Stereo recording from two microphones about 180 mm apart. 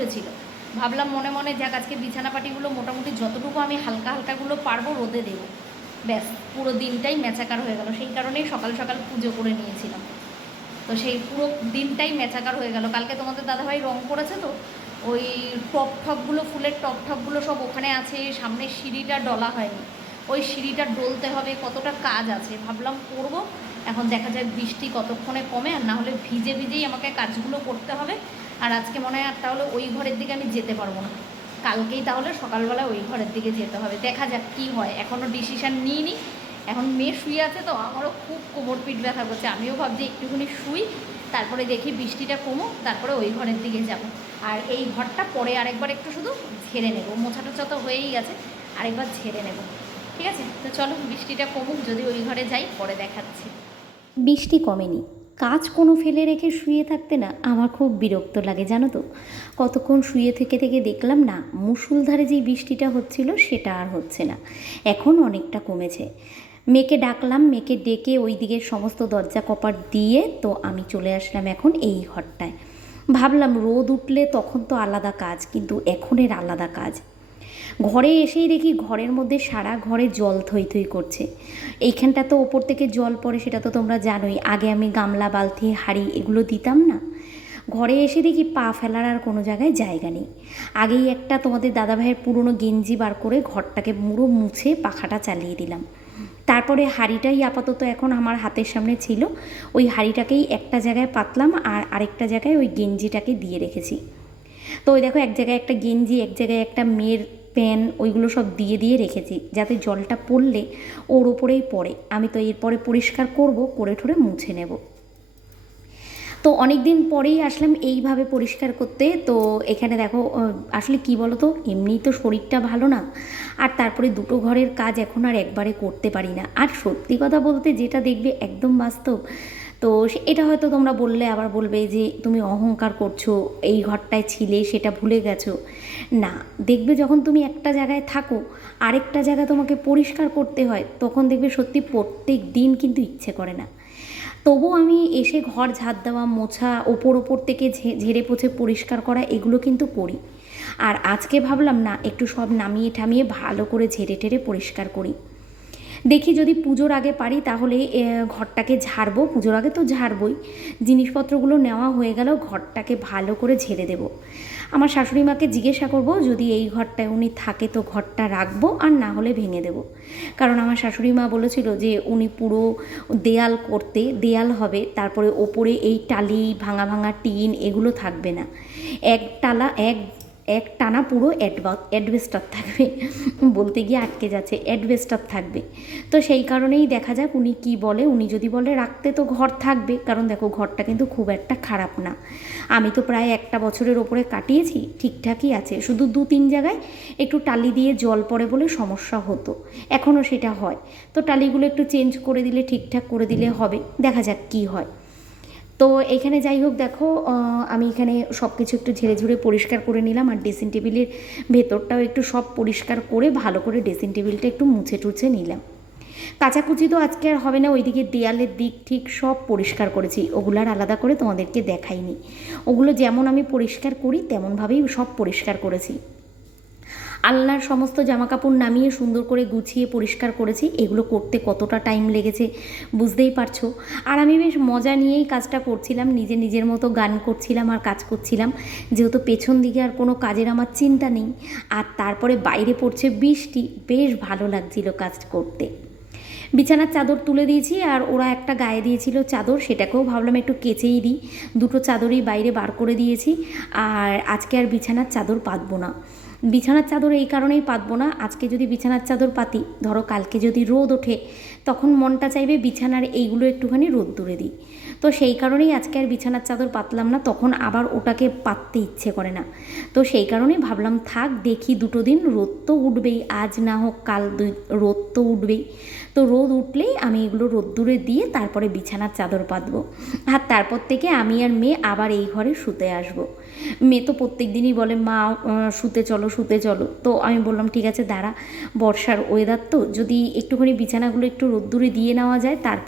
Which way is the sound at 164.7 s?
5° right (ahead or behind).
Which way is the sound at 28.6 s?
5° left (ahead or behind).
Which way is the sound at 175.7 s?
45° right (ahead or behind).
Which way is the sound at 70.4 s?
10° right (ahead or behind).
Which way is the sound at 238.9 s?
10° right (ahead or behind).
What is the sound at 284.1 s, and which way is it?
A woman's voice, 10° right (ahead or behind).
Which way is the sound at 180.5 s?
15° right (ahead or behind).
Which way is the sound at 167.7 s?
10° right (ahead or behind).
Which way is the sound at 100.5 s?
15° right (ahead or behind).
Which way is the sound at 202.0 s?
10° right (ahead or behind).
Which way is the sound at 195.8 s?
10° right (ahead or behind).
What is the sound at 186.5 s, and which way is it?
A woman's voice, 5° right (ahead or behind).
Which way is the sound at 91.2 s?
15° right (ahead or behind).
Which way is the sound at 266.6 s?
10° right (ahead or behind).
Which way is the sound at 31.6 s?
5° left (ahead or behind).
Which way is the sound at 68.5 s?
5° left (ahead or behind).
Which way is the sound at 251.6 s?
10° right (ahead or behind).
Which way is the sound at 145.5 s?
10° right (ahead or behind).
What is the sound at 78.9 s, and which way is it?
A woman's voice, 10° right (ahead or behind).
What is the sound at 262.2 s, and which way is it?
A woman's voice, 5° left (ahead or behind).